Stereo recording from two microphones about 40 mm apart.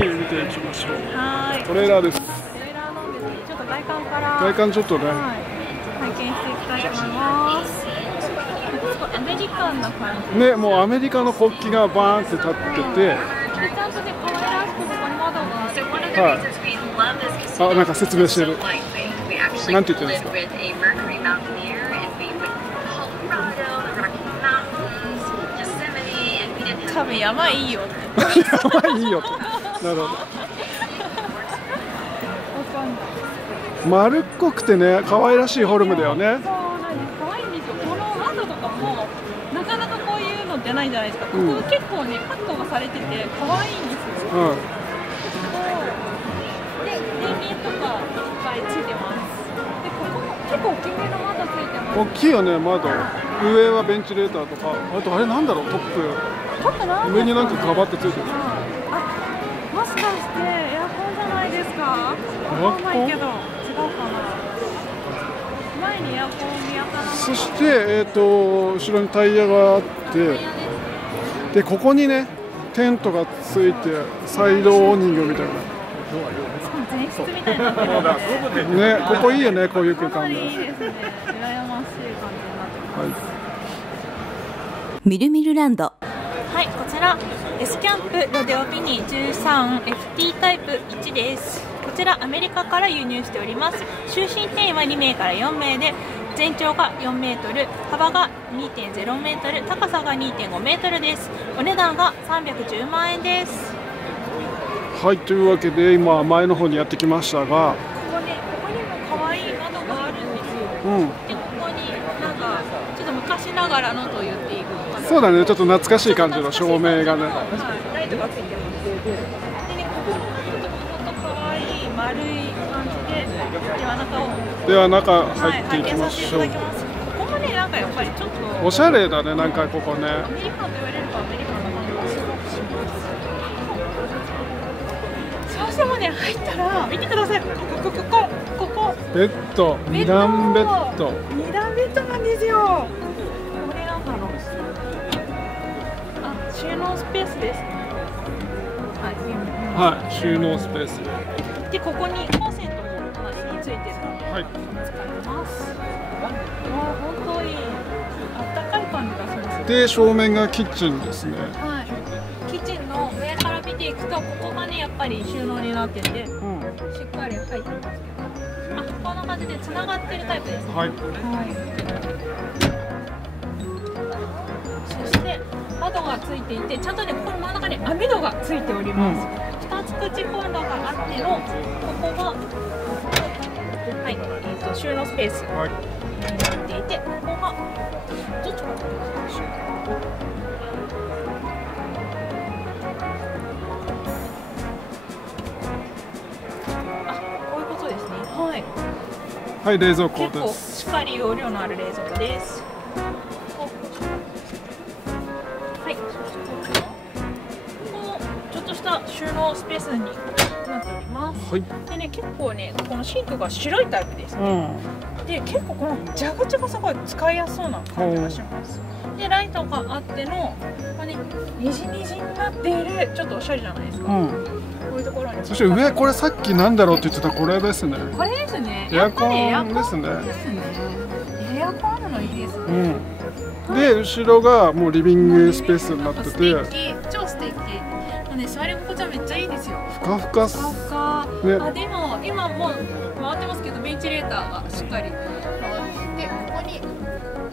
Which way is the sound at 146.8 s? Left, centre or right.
Left.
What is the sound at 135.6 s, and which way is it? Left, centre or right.
Speech, centre.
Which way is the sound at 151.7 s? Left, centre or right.
Centre.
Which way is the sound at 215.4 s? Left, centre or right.
Centre.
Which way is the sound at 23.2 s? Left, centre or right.
Right.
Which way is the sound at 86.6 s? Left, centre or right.
Left.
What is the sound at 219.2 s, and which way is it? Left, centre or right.
Speech, centre.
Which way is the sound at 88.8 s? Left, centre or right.
Left.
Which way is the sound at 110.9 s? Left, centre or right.
Centre.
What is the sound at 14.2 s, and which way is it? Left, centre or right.
Speech, right.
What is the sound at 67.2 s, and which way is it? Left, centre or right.
Speech, centre.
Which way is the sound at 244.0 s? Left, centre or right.
Centre.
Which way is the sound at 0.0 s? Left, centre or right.
Centre.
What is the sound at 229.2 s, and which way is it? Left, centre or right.
Speech, centre.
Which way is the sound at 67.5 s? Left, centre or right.
Centre.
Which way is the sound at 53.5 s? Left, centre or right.
Centre.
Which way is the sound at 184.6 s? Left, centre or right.
Centre.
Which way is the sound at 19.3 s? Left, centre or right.
Centre.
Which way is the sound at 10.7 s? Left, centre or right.
Centre.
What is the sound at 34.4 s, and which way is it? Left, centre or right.
Speech, centre.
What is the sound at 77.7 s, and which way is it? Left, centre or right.
Speech, right.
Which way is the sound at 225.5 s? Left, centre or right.
Centre.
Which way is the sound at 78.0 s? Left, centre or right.
Right.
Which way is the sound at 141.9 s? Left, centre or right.
Left.